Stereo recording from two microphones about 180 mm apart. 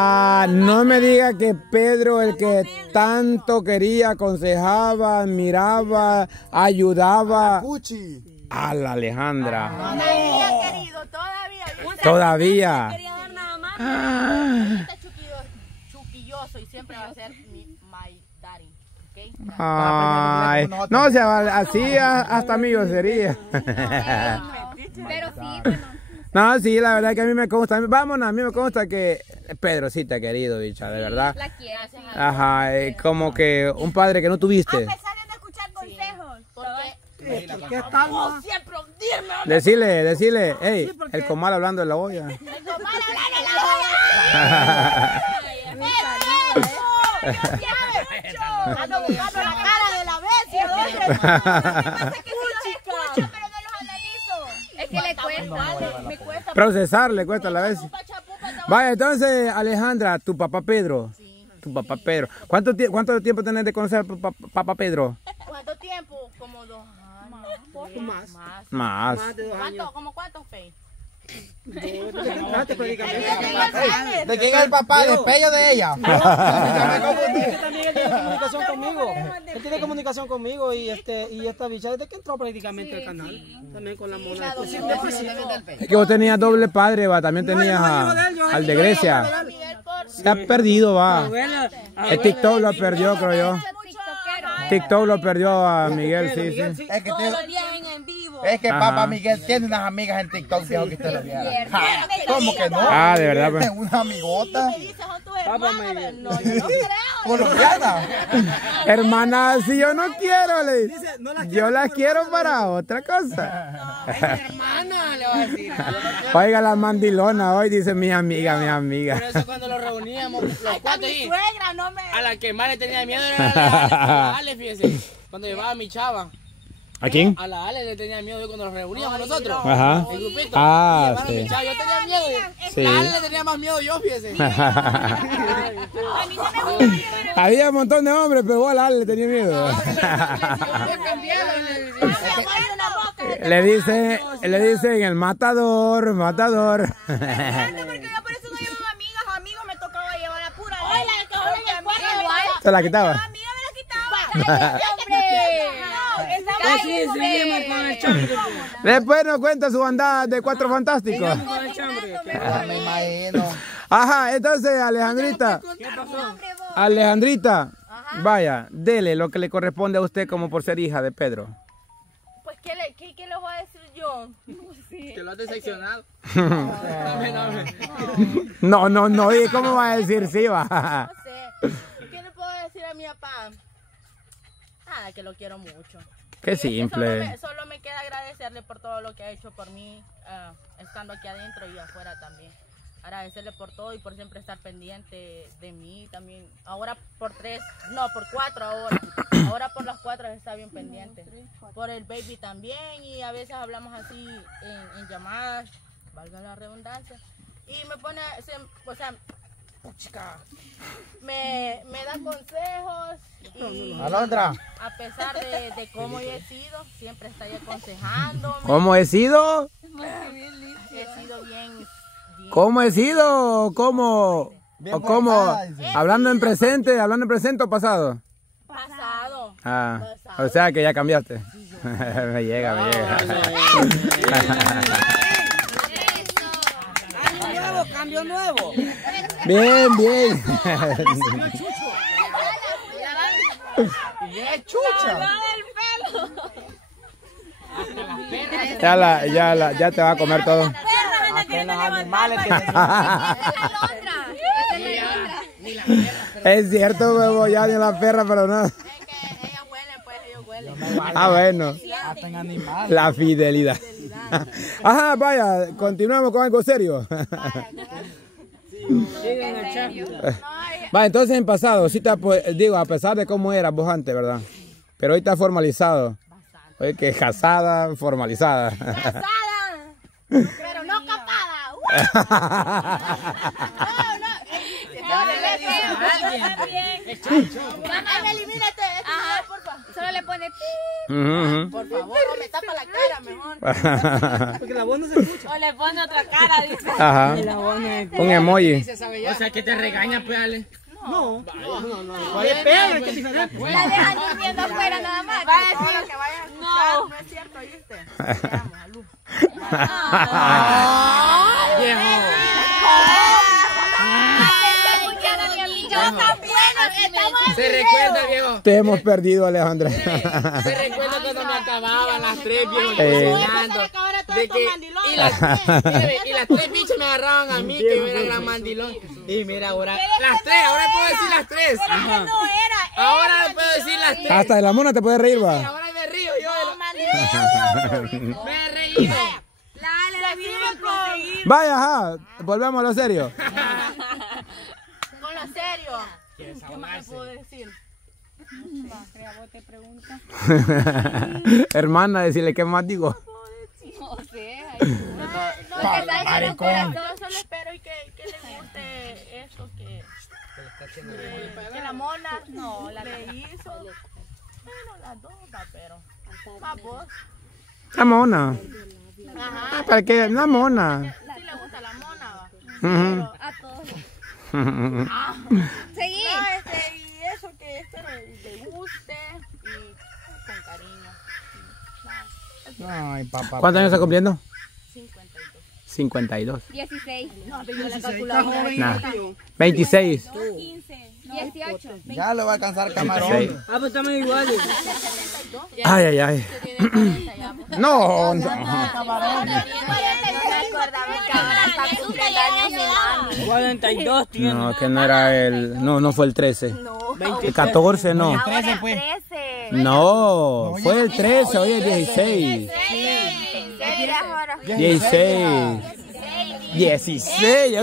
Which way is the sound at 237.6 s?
15° right (ahead or behind).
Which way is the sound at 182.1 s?
15° left (ahead or behind).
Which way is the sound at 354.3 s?
5° right (ahead or behind).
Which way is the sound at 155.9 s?
10° right (ahead or behind).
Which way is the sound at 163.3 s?
5° left (ahead or behind).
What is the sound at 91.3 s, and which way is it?
Speech, 65° left (ahead or behind).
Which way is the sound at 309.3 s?
15° left (ahead or behind).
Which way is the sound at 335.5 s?
20° left (ahead or behind).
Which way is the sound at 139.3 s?
30° left (ahead or behind).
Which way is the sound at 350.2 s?
15° left (ahead or behind).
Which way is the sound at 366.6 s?
10° left (ahead or behind).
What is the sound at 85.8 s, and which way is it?
Speech, 25° left (ahead or behind).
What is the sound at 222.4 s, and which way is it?
Speech, 10° left (ahead or behind).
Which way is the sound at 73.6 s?
15° left (ahead or behind).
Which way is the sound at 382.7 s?
25° right (ahead or behind).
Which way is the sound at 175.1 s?
80° left.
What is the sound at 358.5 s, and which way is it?
Music, 10° left (ahead or behind).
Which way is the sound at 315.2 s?
35° right (ahead or behind).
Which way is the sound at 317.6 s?
70° left (ahead or behind).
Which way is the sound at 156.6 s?
Centre (ahead or behind).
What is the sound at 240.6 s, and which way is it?
Speech, 10° left (ahead or behind).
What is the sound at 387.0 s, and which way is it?
Speech, 5° right (ahead or behind).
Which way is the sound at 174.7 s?
5° right (ahead or behind).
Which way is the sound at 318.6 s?
20° left (ahead or behind).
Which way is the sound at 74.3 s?
25° right (ahead or behind).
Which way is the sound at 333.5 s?
80° left.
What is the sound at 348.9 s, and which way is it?
Speech, 20° right (ahead or behind).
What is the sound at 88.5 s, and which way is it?
Speech, 20° left (ahead or behind).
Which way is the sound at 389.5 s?
5° left (ahead or behind).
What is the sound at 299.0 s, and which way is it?
Speech, 45° left (ahead or behind).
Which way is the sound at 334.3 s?
40° left (ahead or behind).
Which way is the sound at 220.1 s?
20° left (ahead or behind).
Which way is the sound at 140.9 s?
55° left (ahead or behind).